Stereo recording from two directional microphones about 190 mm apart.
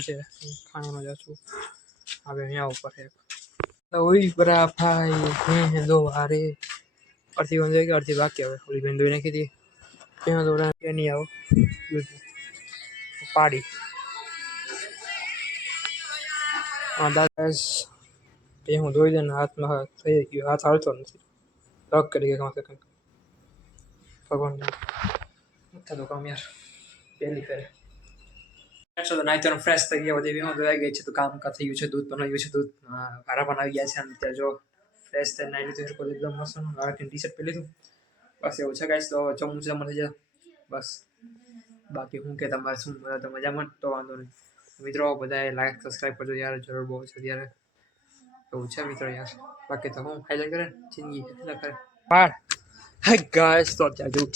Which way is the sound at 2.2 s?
15° left (ahead or behind).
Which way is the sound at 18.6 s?
20° left (ahead or behind).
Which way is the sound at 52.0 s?
5° left (ahead or behind).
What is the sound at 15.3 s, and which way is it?
Music, 70° left (ahead or behind).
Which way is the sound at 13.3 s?
20° left (ahead or behind).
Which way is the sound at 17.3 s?
25° left (ahead or behind).